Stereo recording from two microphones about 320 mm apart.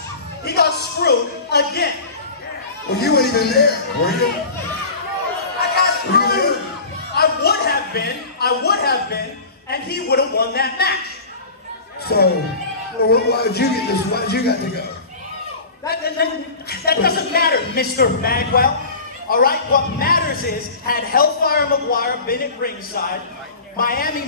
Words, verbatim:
He got screwed again. Well, you weren't even there, were you? I got screwed. I would have been. I would have been, and he would have won that match. So, well, why did you get this? Why did you got to go? That, that, that doesn't matter, Mister Bagwell. All right. What matters is, had Hellfire McGuire been at ringside, Miami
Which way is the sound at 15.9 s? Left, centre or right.
Left.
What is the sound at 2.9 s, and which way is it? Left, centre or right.
Speech, left.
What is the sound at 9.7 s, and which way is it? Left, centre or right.
A man's voice, left.